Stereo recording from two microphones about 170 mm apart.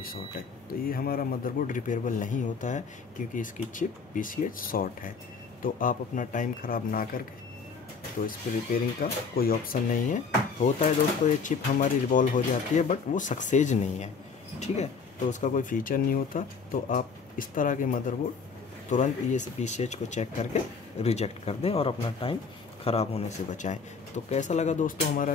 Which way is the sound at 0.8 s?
60° left (ahead or behind).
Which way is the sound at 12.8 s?
50° left (ahead or behind).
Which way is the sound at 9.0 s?
60° left (ahead or behind).